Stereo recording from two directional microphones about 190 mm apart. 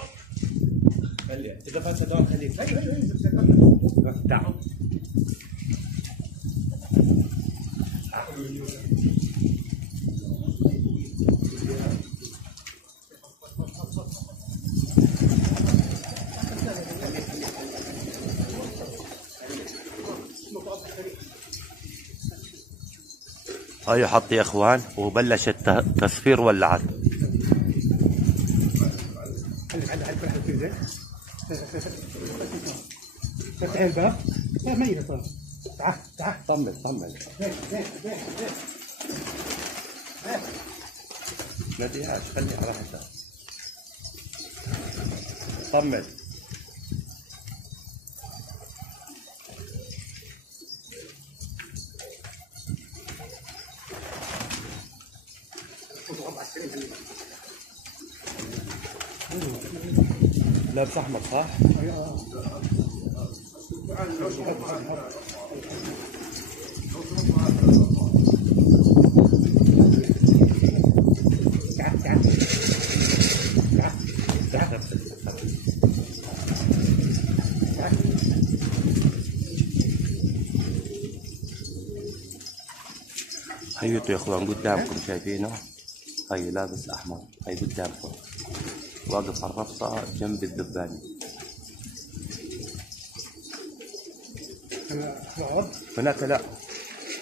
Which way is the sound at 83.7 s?
5° right (ahead or behind).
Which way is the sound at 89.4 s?
Centre (ahead or behind).